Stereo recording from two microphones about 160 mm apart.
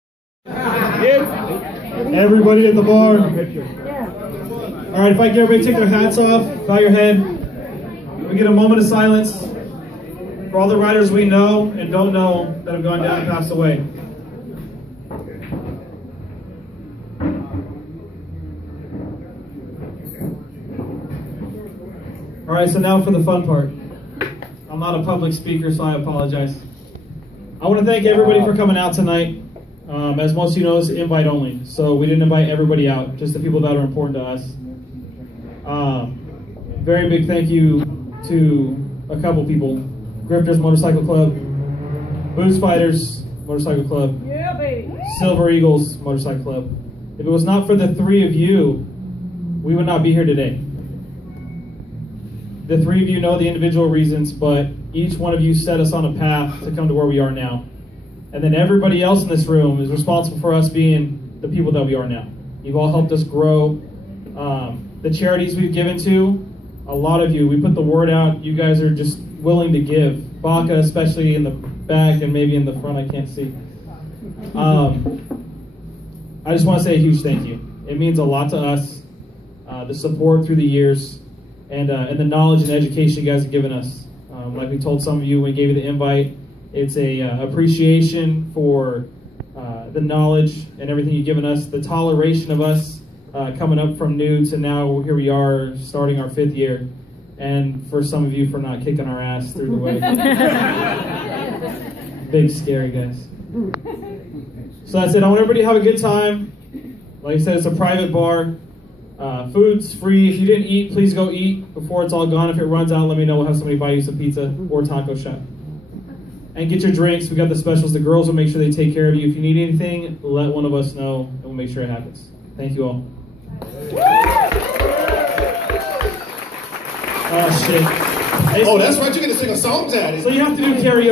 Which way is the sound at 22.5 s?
30° left (ahead or behind).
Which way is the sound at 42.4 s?
35° left (ahead or behind).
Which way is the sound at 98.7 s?
25° left (ahead or behind).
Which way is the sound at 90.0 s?
25° left (ahead or behind).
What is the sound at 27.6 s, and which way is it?
A man's voice, 40° left (ahead or behind).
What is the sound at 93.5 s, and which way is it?
A man's voice, 25° left (ahead or behind).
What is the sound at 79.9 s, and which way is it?
A man's voice, 30° left (ahead or behind).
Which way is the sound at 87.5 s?
30° left (ahead or behind).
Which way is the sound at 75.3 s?
Centre (ahead or behind).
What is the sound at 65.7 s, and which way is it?
A man's voice, 30° left (ahead or behind).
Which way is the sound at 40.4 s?
35° left (ahead or behind).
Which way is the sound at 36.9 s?
35° left (ahead or behind).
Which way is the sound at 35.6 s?
35° left (ahead or behind).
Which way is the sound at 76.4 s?
30° left (ahead or behind).